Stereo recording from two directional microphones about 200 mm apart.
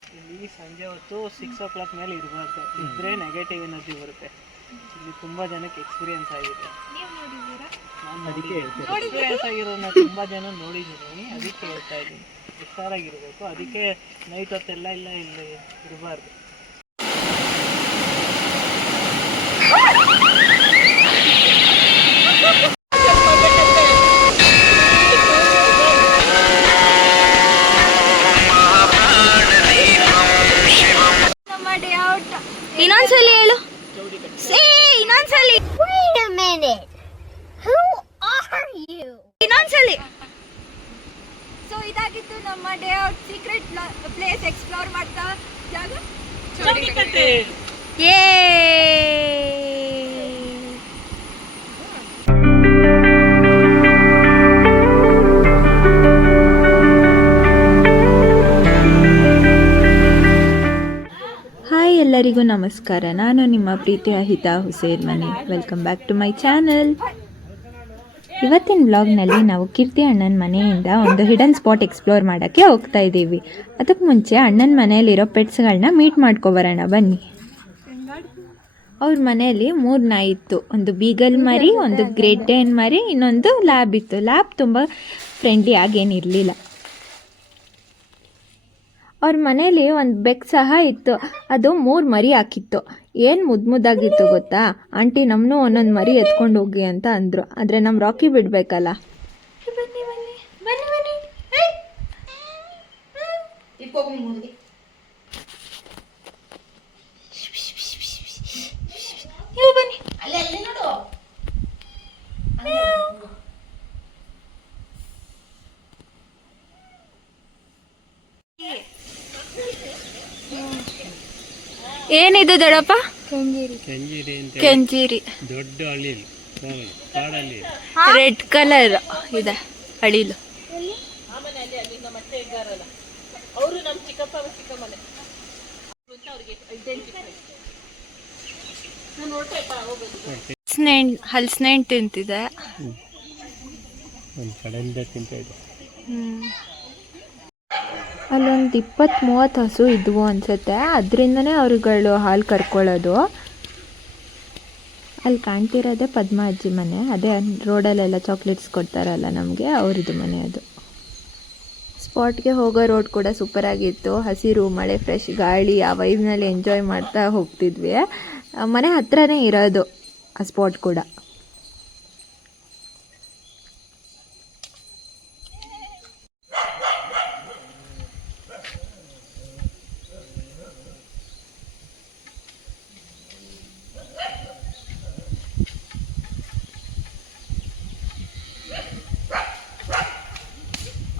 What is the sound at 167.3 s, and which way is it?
Speech, 10° left (ahead or behind).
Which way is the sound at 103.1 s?
10° right (ahead or behind).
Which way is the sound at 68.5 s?
20° left (ahead or behind).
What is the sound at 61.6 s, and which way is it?
A woman's voice, 20° left (ahead or behind).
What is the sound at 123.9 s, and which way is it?
Speech, 45° right (ahead or behind).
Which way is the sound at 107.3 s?
15° right (ahead or behind).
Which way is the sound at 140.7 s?
Centre (ahead or behind).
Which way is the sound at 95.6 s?
15° left (ahead or behind).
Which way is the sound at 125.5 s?
45° right (ahead or behind).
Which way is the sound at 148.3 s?
15° left (ahead or behind).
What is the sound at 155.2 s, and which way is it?
Speech, 20° left (ahead or behind).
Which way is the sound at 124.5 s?
5° right (ahead or behind).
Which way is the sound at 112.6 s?
10° right (ahead or behind).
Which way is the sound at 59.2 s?
Centre (ahead or behind).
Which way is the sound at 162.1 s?
15° left (ahead or behind).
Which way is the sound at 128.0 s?
5° right (ahead or behind).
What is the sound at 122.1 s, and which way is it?
Speech, 5° right (ahead or behind).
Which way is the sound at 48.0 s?
5° right (ahead or behind).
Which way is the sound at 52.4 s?
Centre (ahead or behind).